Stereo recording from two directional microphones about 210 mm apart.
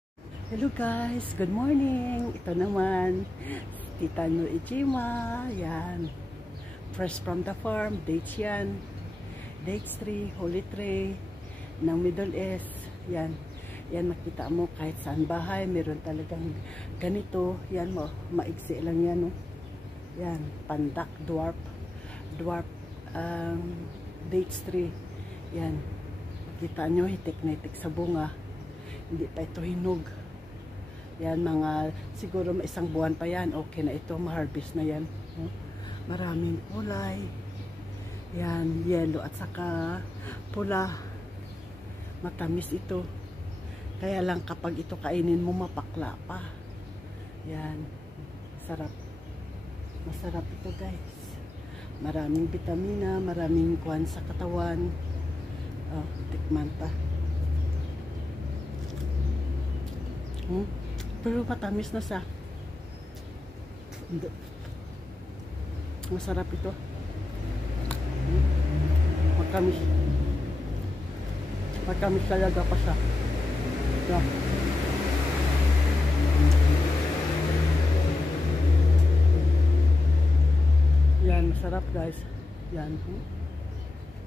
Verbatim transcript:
Hello guys, good morning. Ito naman, Tita Noijima. Yan. Fresh from the farm. Dates yan. Dates tree, holy tree ng Middle East. Yan. Yan, makita mo kahit saan bahay, meron talagang ganito. Yan mo, maigsi lang yan. No? Yan, pandak, dwarf. Dwarf um, dates tree. Yan. Makita nyo, hitik na hitik sa bunga. Hindi pa ito hinog. Yan, mga, siguro may isang buwan pa yan. Okay na ito, ma-harvest na yan. Maraming kulay. Yan, yellow at saka pula. Matamis ito. Kaya lang kapag ito kainin mo, mapakla pa. Yan, sarap. Masarap ito guys. Maraming vitamina, maraming kuwan sa katawan. Oh, tikman pa. Hmm? Pero matamis na siya. Masarap ito. Matamis. Matamis talaga pa siya. Ito. Yan, masarap guys. Yan.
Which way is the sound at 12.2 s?
5° left (ahead or behind).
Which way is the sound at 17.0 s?
5° left (ahead or behind).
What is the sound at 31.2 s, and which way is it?
Speech, 5° left (ahead or behind).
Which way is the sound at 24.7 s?
5° left (ahead or behind).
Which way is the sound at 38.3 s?
15° left (ahead or behind).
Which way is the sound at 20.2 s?
10° left (ahead or behind).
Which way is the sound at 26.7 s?
5° left (ahead or behind).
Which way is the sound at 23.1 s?
5° left (ahead or behind).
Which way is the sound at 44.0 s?
Centre (ahead or behind).